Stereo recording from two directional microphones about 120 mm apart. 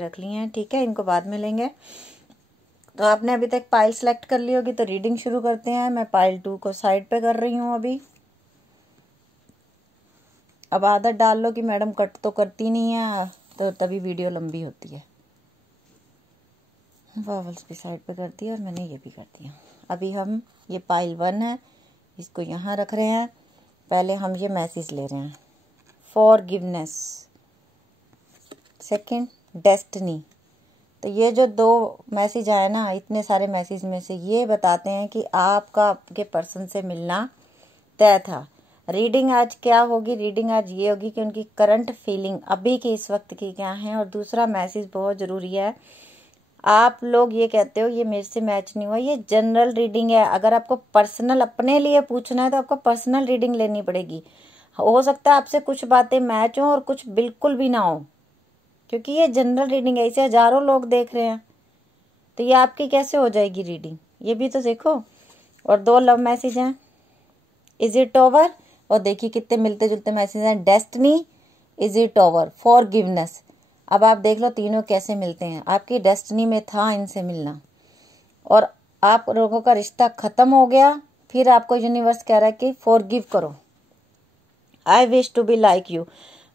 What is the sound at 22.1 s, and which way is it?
A woman's voice, 35° right (ahead or behind).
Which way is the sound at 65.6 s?
10° right (ahead or behind).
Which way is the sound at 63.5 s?
50° left (ahead or behind).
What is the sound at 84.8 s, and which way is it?
Speech, 5° right (ahead or behind).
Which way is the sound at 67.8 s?
10° right (ahead or behind).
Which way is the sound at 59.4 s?
15° right (ahead or behind).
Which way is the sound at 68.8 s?
30° right (ahead or behind).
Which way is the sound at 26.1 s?
15° right (ahead or behind).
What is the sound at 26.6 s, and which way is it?
A woman's voice, 25° right (ahead or behind).